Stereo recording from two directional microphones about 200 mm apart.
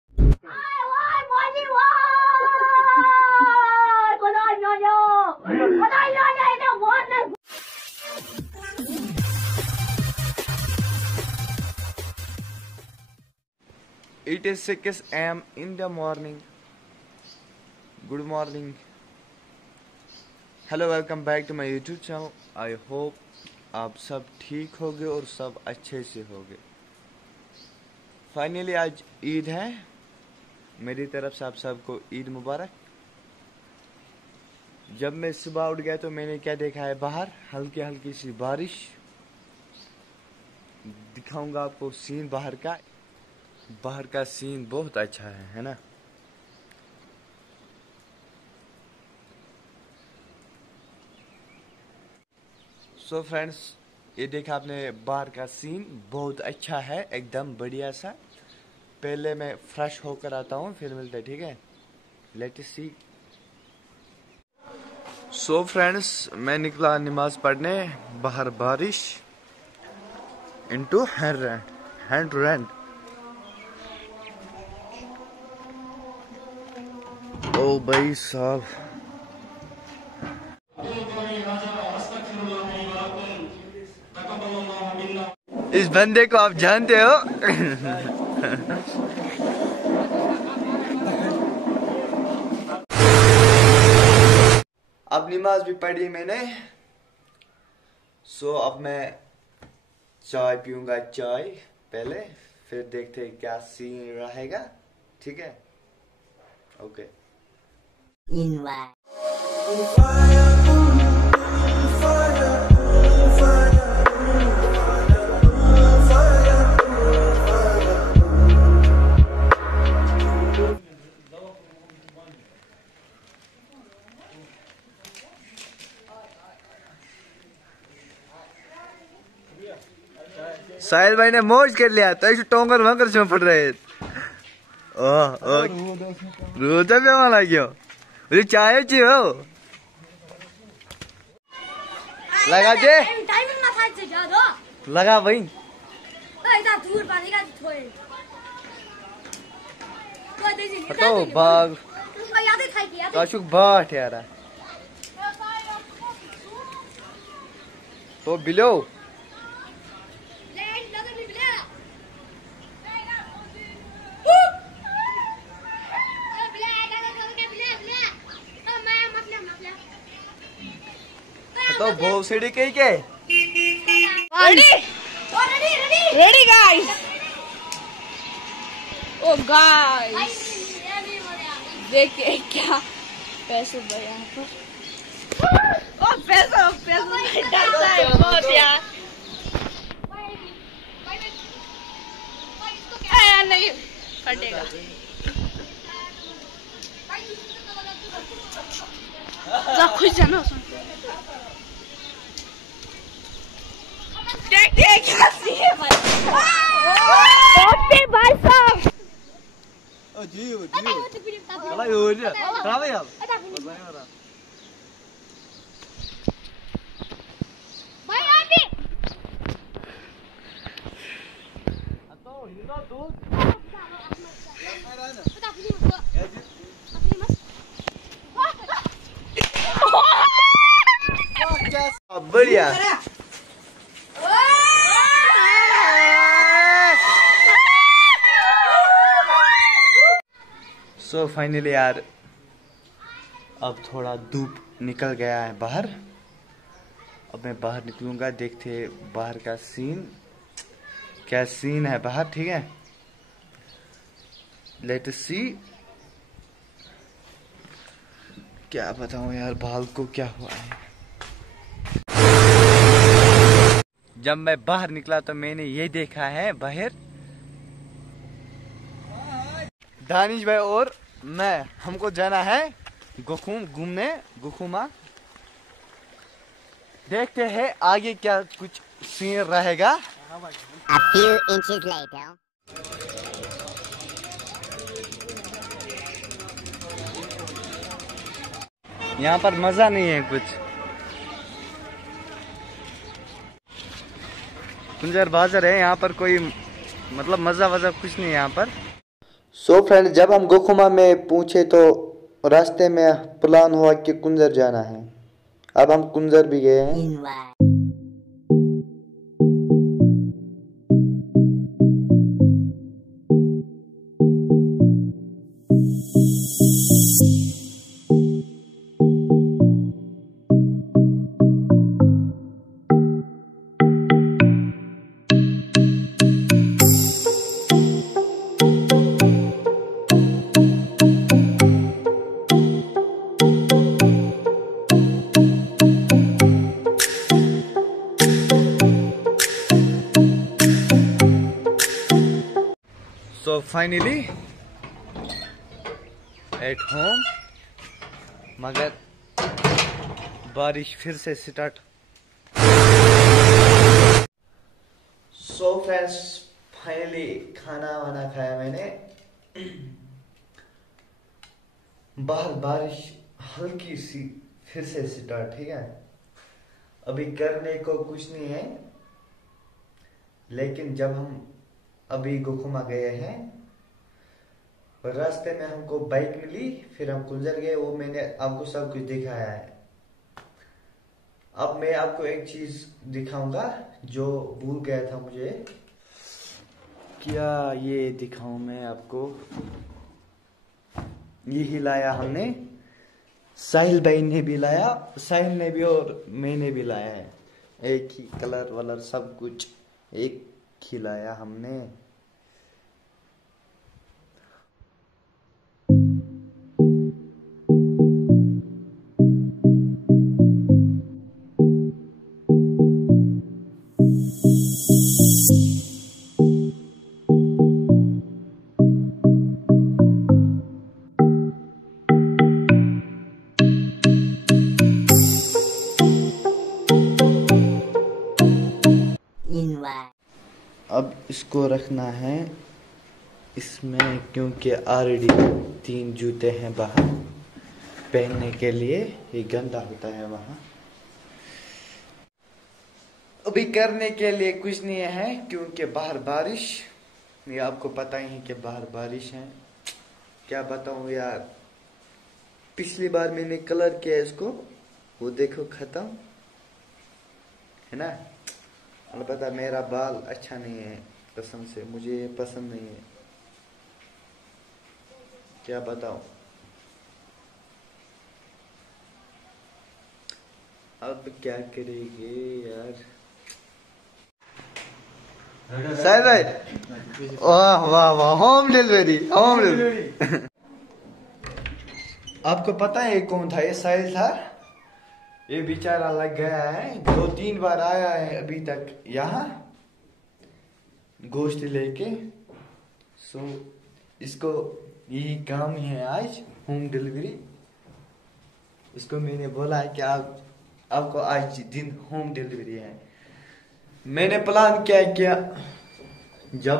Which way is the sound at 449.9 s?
Centre (ahead or behind).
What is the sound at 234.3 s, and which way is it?
Cat, 30° left (ahead or behind).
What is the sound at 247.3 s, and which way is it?
Speech, 10° left (ahead or behind).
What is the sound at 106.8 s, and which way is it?
Speech, 5° right (ahead or behind).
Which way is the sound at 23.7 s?
Centre (ahead or behind).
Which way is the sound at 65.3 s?
Centre (ahead or behind).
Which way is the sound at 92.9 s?
Centre (ahead or behind).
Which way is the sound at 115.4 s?
Centre (ahead or behind).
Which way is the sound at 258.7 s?
Centre (ahead or behind).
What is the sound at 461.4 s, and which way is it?
A man's voice, 10° left (ahead or behind).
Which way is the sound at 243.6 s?
15° left (ahead or behind).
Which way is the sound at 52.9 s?
Centre (ahead or behind).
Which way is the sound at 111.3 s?
Centre (ahead or behind).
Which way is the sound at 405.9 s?
Centre (ahead or behind).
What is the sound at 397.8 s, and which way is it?
A man's voice, 15° left (ahead or behind).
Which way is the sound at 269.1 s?
55° right (ahead or behind).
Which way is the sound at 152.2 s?
60° left (ahead or behind).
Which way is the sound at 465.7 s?
5° left (ahead or behind).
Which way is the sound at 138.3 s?
10° left (ahead or behind).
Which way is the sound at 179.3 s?
30° left (ahead or behind).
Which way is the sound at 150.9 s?
10° left (ahead or behind).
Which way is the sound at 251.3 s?
5° left (ahead or behind).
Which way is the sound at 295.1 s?
20° left (ahead or behind).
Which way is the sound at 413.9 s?
Centre (ahead or behind).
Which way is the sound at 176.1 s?
30° left (ahead or behind).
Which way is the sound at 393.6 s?
20° left (ahead or behind).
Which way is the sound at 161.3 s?
45° left (ahead or behind).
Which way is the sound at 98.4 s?
5° left (ahead or behind).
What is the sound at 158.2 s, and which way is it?
Speech, 5° left (ahead or behind).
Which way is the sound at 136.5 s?
20° left (ahead or behind).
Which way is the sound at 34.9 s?
10° left (ahead or behind).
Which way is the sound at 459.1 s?
10° left (ahead or behind).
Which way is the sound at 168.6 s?
55° left (ahead or behind).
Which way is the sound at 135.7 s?
45° left (ahead or behind).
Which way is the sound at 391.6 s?
10° left (ahead or behind).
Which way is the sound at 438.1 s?
Centre (ahead or behind).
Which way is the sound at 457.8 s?
10° left (ahead or behind).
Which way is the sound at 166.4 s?
40° left (ahead or behind).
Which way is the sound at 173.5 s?
35° left (ahead or behind).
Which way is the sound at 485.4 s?
5° left (ahead or behind).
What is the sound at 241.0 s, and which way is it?
Speech, 15° left (ahead or behind).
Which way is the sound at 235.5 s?
Centre (ahead or behind).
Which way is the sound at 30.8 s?
5° left (ahead or behind).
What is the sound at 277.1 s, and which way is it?
Speech, 5° left (ahead or behind).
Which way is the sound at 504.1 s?
Centre (ahead or behind).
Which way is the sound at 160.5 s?
45° left (ahead or behind).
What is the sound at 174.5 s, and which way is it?
A woman's voice, 30° left (ahead or behind).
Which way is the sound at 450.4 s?
5° left (ahead or behind).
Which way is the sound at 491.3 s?
5° left (ahead or behind).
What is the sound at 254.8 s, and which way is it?
Speech, 10° left (ahead or behind).